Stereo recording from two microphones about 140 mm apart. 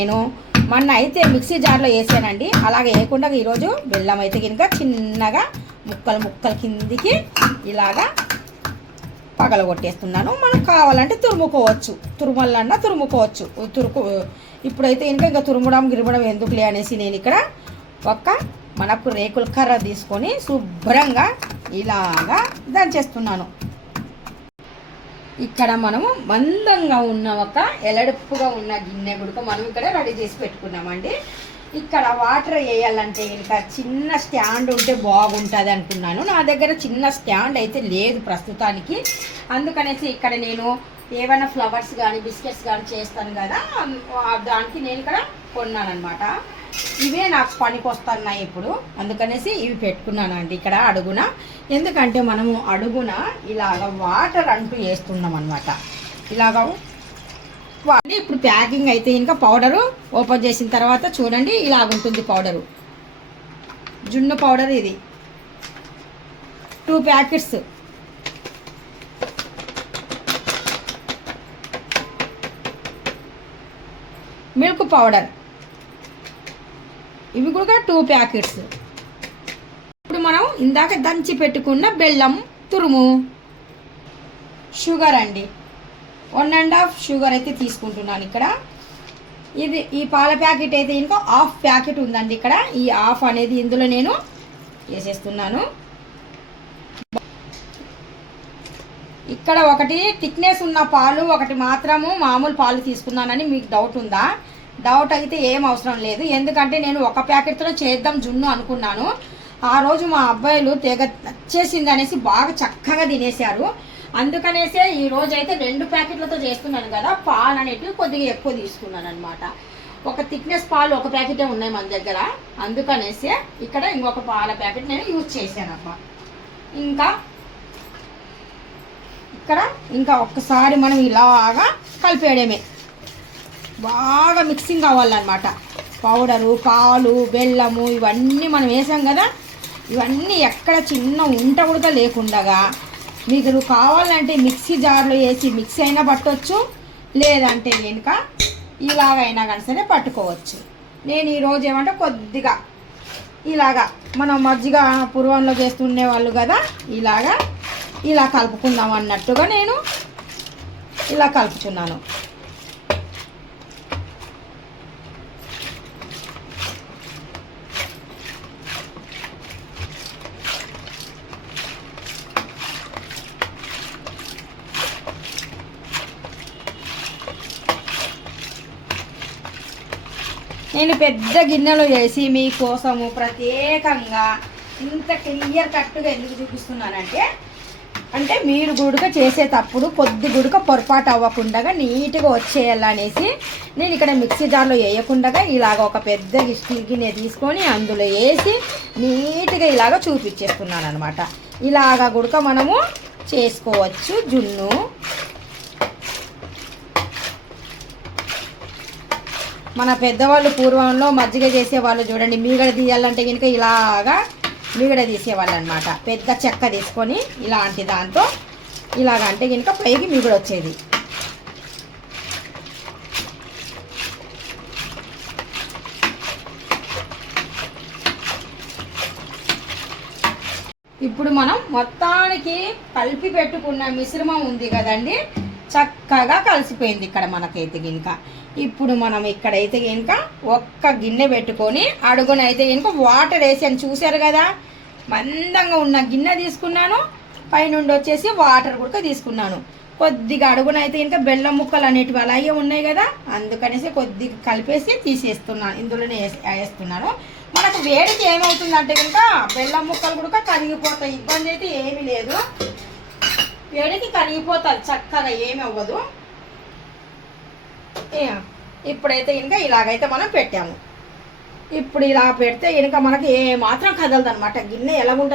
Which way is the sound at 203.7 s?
25° right (ahead or behind).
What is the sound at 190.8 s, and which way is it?
A woman's voice, 25° right (ahead or behind).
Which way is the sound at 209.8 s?
20° right (ahead or behind).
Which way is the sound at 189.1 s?
20° right (ahead or behind).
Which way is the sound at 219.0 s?
25° right (ahead or behind).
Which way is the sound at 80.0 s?
50° right (ahead or behind).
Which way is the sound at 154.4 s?
25° right (ahead or behind).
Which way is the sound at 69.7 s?
40° left (ahead or behind).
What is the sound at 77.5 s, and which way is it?
Speech, 40° right (ahead or behind).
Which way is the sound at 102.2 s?
10° right (ahead or behind).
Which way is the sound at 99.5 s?
35° right (ahead or behind).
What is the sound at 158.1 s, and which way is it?
Speech, 40° right (ahead or behind).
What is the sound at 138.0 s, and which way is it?
Speech, 40° right (ahead or behind).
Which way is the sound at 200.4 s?
20° right (ahead or behind).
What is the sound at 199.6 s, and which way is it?
A woman's voice, 10° right (ahead or behind).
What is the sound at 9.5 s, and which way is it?
Speech, 45° right (ahead or behind).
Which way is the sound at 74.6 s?
40° right (ahead or behind).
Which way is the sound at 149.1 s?
45° right (ahead or behind).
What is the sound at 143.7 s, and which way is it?
Speech, 50° right (ahead or behind).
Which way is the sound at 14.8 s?
50° right (ahead or behind).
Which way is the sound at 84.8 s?
40° right (ahead or behind).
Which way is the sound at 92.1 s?
55° right (ahead or behind).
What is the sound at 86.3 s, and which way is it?
Speech, 55° right (ahead or behind).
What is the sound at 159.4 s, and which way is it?
Speech, 35° right (ahead or behind).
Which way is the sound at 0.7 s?
45° right (ahead or behind).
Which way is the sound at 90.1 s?
50° right (ahead or behind).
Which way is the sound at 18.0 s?
40° right (ahead or behind).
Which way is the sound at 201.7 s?
20° right (ahead or behind).